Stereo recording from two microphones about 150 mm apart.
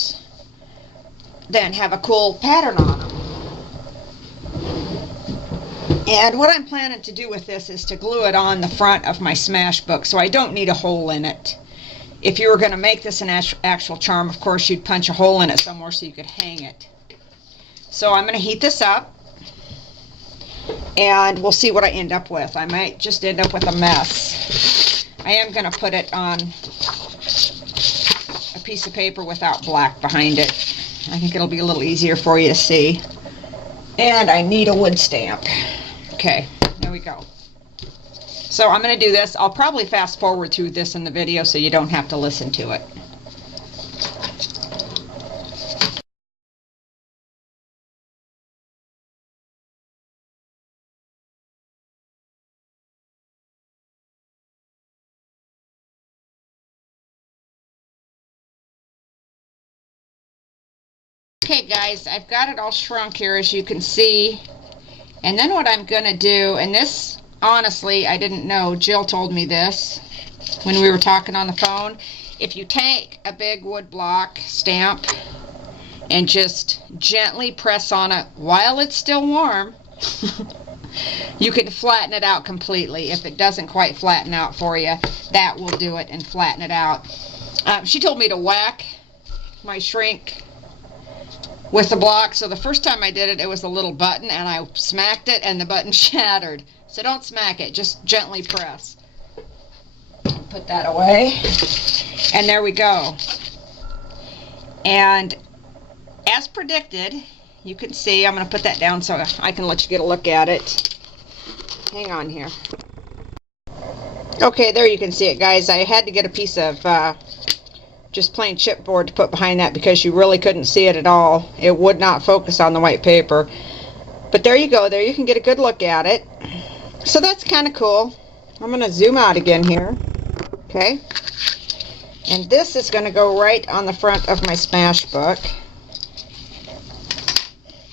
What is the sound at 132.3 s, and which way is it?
Speech, 25° left (ahead or behind).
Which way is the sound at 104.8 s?
35° left (ahead or behind).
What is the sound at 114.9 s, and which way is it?
Speech, 15° left (ahead or behind).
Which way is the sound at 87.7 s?
30° left (ahead or behind).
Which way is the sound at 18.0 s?
40° left (ahead or behind).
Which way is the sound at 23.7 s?
30° left (ahead or behind).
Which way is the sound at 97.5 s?
25° left (ahead or behind).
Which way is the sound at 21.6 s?
30° left (ahead or behind).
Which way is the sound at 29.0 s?
40° left (ahead or behind).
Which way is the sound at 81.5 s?
35° left (ahead or behind).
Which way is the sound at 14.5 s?
50° left (ahead or behind).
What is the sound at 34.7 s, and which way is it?
Speech, 30° left (ahead or behind).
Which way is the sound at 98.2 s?
45° left (ahead or behind).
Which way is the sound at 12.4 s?
40° left (ahead or behind).